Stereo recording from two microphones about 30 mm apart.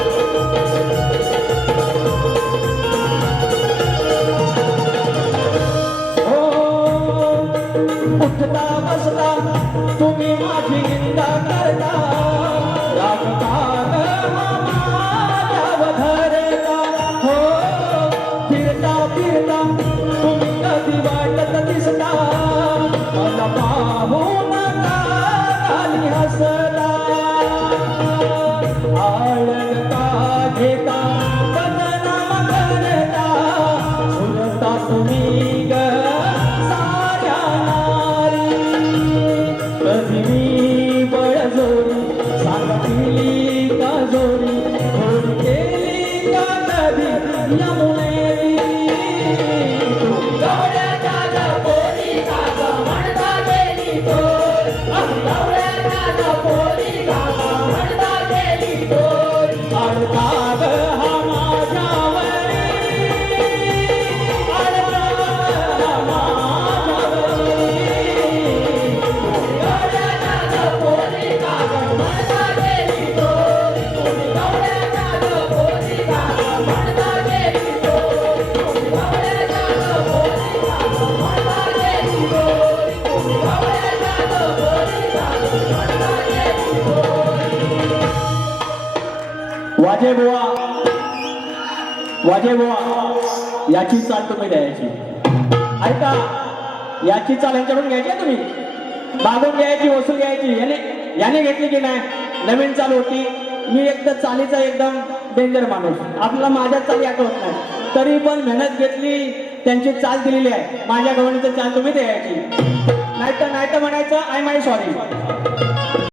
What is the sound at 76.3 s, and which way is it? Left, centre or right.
Music, centre.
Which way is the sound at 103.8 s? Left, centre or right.
Left.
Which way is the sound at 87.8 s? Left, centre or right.
Left.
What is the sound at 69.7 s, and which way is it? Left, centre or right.
Music, centre.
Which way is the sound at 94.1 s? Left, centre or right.
Left.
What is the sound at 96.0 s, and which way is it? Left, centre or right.
A man's voice, left.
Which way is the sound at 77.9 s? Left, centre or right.
Centre.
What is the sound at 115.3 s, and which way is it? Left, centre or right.
Music, left.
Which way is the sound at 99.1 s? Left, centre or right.
Left.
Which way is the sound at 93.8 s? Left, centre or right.
Left.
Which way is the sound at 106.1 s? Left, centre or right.
Left.